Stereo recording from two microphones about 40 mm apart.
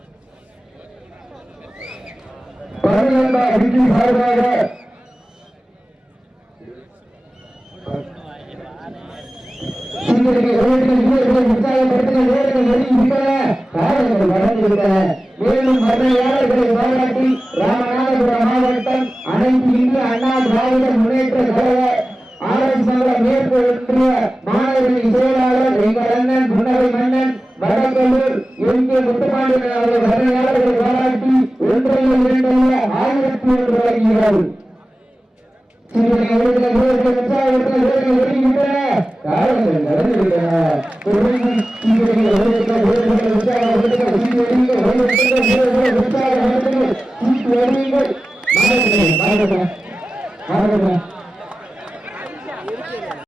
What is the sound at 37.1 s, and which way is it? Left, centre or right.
A man's voice, centre.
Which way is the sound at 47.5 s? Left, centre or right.
Right.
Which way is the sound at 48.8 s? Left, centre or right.
Right.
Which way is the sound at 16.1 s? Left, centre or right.
Centre.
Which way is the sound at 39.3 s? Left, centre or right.
Centre.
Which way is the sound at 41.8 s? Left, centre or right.
Centre.